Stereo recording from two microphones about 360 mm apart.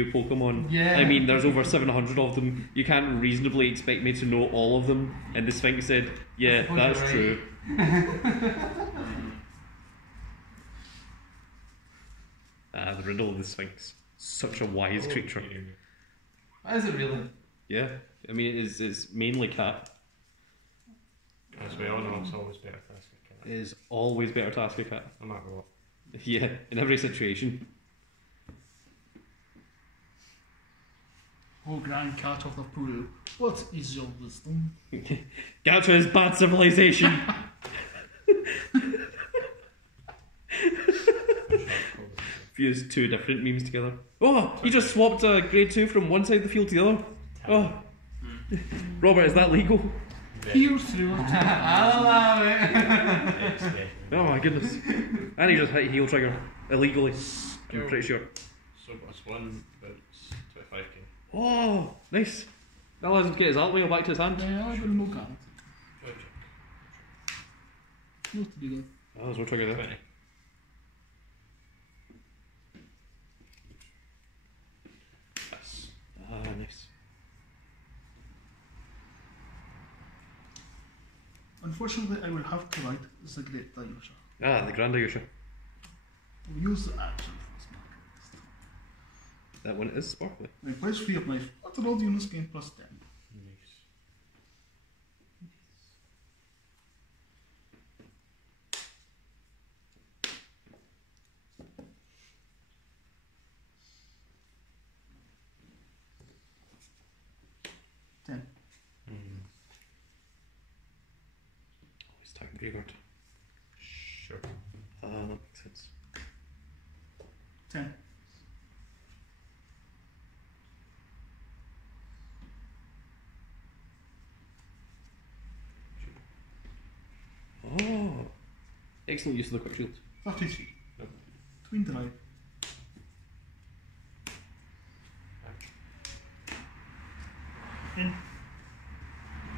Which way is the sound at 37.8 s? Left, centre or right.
Left.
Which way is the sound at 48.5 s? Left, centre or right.
Left.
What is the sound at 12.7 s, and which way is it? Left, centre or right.
Speech, left.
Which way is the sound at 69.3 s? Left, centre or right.
Centre.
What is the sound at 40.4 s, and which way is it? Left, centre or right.
Laughter, left.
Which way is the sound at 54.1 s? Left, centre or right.
Left.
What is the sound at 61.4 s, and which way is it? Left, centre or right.
A man's voice, left.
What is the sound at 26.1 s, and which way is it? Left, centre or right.
A man's voice, centre.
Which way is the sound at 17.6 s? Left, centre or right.
Centre.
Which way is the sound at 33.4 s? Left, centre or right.
Centre.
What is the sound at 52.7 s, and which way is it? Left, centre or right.
Speech, centre.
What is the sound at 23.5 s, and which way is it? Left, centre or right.
A man's voice, centre.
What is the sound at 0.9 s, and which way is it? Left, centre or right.
Speech, centre.